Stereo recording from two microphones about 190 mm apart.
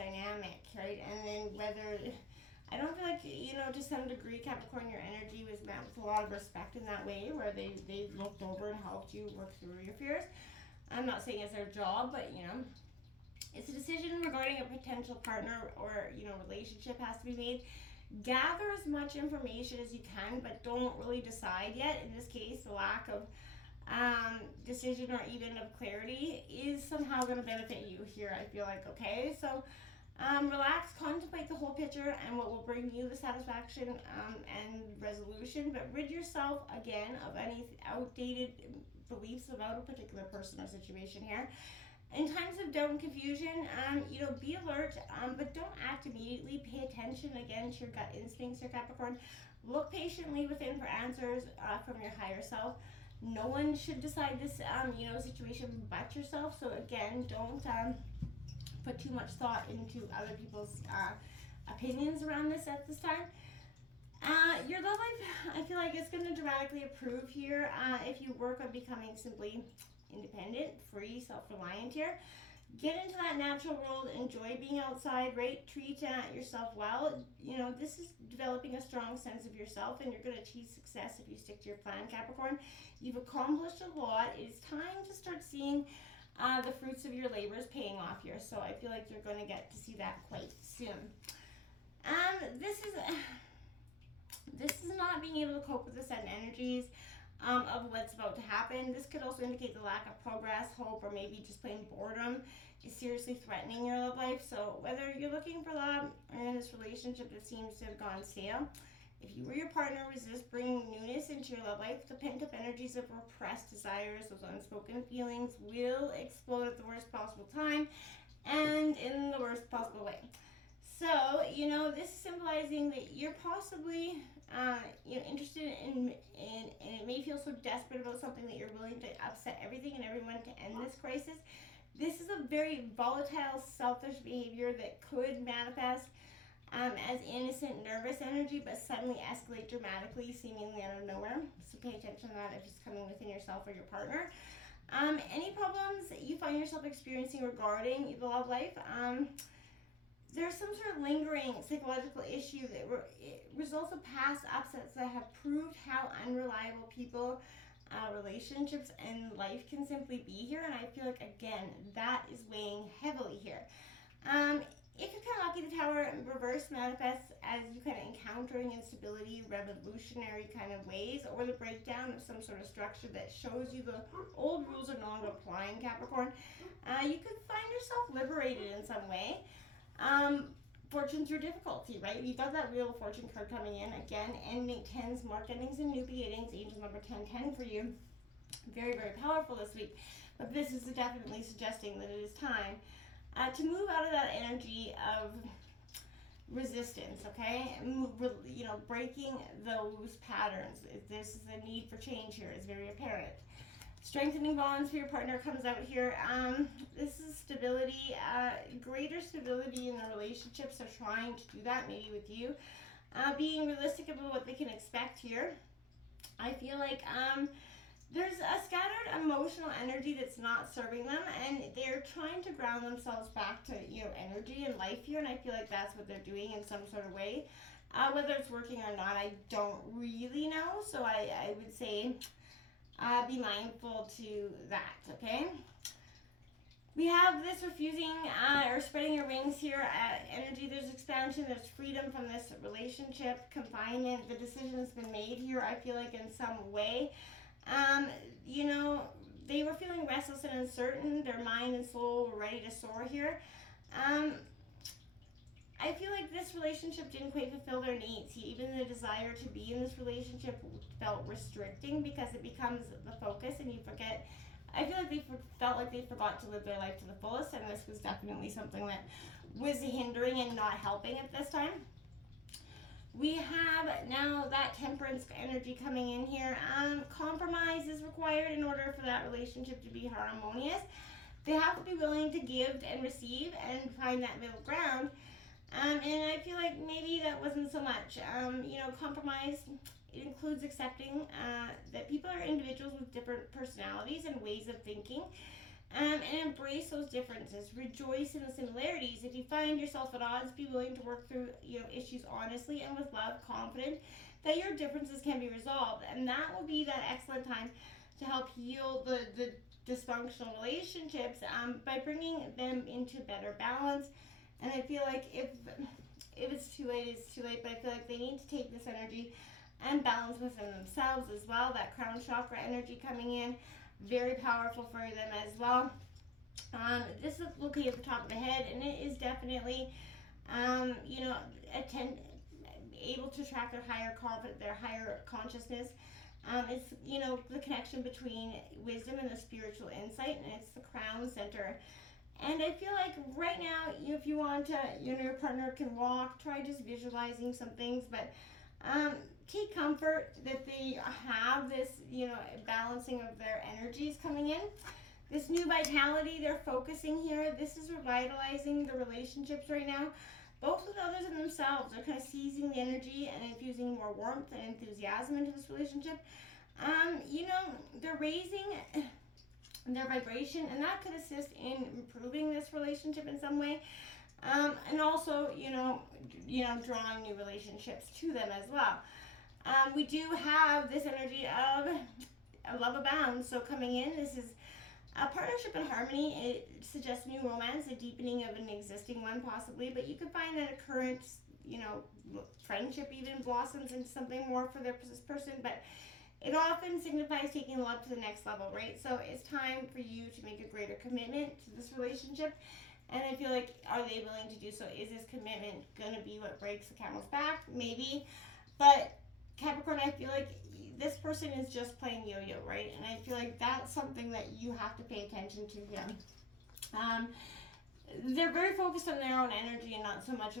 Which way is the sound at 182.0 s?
35° left (ahead or behind).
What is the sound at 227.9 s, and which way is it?
A woman's voice, 40° left (ahead or behind).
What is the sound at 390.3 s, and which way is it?
A woman's voice, 40° left (ahead or behind).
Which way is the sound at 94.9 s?
40° left (ahead or behind).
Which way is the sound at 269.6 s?
35° left (ahead or behind).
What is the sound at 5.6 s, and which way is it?
A woman's voice, 35° left (ahead or behind).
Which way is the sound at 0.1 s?
40° left (ahead or behind).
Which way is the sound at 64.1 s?
40° left (ahead or behind).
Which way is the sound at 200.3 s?
35° left (ahead or behind).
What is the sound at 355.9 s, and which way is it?
A woman's voice, 40° left (ahead or behind).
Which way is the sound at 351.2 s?
40° left (ahead or behind).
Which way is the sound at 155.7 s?
45° left (ahead or behind).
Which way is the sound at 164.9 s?
40° left (ahead or behind).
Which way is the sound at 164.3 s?
40° left (ahead or behind).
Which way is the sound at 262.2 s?
40° left (ahead or behind).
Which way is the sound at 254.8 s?
40° left (ahead or behind).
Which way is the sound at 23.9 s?
40° left (ahead or behind).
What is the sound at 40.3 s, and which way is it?
A woman's voice, 40° left (ahead or behind).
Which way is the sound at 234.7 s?
40° left (ahead or behind).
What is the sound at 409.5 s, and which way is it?
A woman's voice, 35° left (ahead or behind).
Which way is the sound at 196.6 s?
35° left (ahead or behind).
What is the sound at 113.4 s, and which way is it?
A woman's voice, 40° left (ahead or behind).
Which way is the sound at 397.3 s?
40° left (ahead or behind).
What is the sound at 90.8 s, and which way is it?
A woman's voice, 35° left (ahead or behind).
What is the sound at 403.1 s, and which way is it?
A woman's voice, 40° left (ahead or behind).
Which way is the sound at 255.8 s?
40° left (ahead or behind).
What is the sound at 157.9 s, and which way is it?
A woman's voice, 40° left (ahead or behind).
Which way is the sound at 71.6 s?
40° left (ahead or behind).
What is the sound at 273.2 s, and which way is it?
Speech, 40° left (ahead or behind).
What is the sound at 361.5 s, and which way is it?
A woman's voice, 40° left (ahead or behind).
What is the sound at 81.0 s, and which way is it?
A woman's voice, 40° left (ahead or behind).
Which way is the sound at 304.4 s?
40° left (ahead or behind).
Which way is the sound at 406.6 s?
35° left (ahead or behind).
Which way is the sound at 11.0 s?
40° left (ahead or behind).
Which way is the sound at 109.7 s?
45° left (ahead or behind).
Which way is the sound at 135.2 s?
45° left (ahead or behind).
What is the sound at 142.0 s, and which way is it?
A woman's voice, 40° left (ahead or behind).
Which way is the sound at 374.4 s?
40° left (ahead or behind).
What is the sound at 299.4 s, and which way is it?
A woman's voice, 40° left (ahead or behind).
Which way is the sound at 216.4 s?
40° left (ahead or behind).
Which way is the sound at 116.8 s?
45° left (ahead or behind).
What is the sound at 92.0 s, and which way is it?
A woman's voice, 40° left (ahead or behind).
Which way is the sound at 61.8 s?
40° left (ahead or behind).